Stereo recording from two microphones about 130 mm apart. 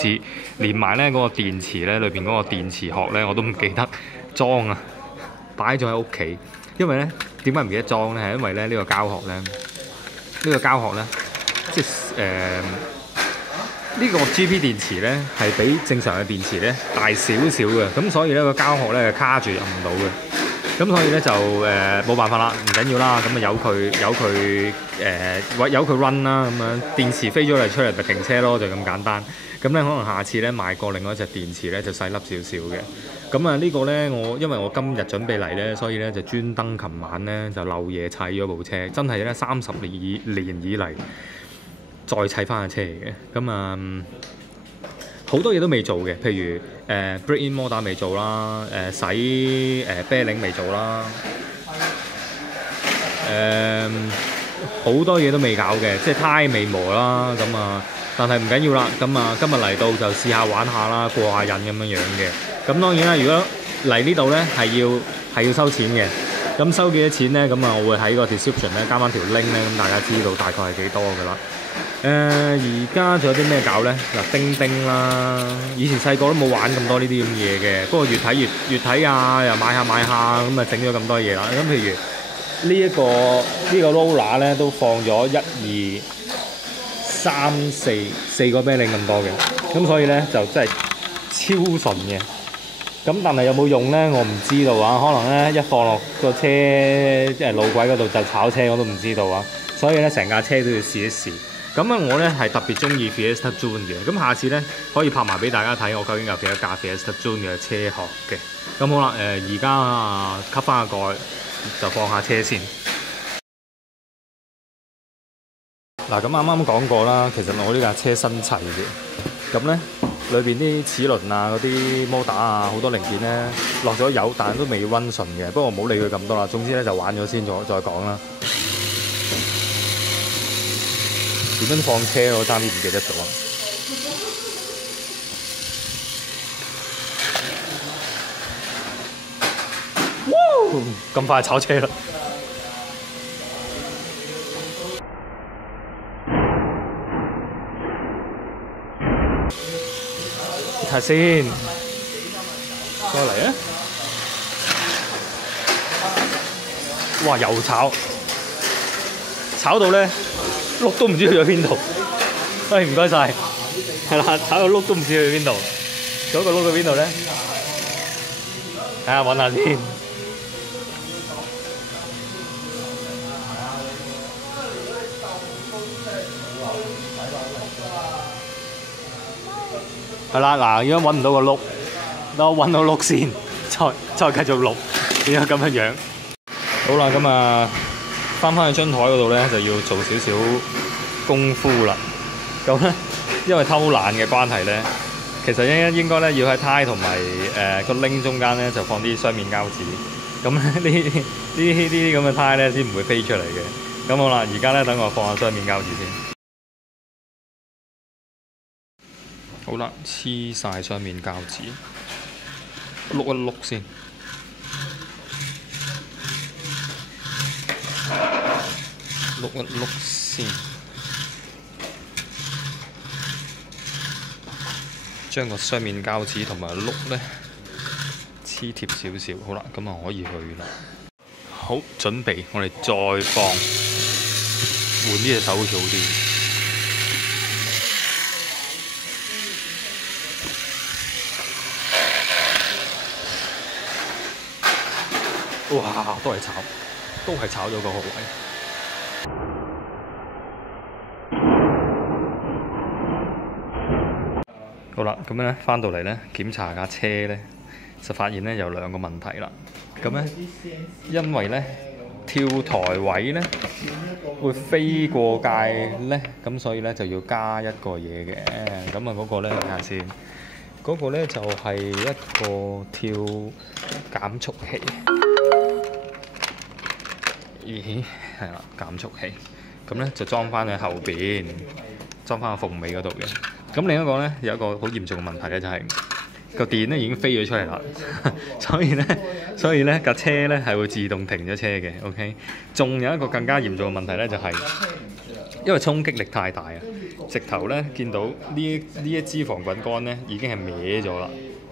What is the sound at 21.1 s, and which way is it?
Speech, 10° right (ahead or behind).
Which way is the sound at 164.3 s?
15° right (ahead or behind).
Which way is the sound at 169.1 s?
10° right (ahead or behind).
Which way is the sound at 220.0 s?
10° right (ahead or behind).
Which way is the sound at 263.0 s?
5° right (ahead or behind).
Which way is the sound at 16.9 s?
5° left (ahead or behind).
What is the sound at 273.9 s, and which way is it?
Speech, 10° left (ahead or behind).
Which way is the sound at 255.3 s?
20° left (ahead or behind).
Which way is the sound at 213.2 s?
5° left (ahead or behind).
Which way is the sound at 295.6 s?
Centre (ahead or behind).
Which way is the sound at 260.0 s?
15° left (ahead or behind).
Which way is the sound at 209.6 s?
Centre (ahead or behind).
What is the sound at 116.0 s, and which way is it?
Speech, 40° left (ahead or behind).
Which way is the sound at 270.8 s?
Centre (ahead or behind).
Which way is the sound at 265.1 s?
25° right (ahead or behind).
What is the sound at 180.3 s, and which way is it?
A man's voice, centre (ahead or behind).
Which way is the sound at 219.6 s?
5° right (ahead or behind).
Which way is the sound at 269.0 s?
40° right (ahead or behind).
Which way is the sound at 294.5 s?
20° left (ahead or behind).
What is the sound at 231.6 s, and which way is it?
Speech, 5° left (ahead or behind).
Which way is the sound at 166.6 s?
25° left (ahead or behind).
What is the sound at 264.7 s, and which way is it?
Speech, 10° right (ahead or behind).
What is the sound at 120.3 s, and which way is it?
Speech, 30° left (ahead or behind).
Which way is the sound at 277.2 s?
5° right (ahead or behind).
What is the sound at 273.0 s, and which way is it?
Speech, 15° right (ahead or behind).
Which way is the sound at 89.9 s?
10° right (ahead or behind).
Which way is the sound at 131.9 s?
15° left (ahead or behind).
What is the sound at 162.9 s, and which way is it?
A man's voice, 5° left (ahead or behind).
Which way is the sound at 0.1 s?
15° right (ahead or behind).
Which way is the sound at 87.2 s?
Centre (ahead or behind).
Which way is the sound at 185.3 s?
5° left (ahead or behind).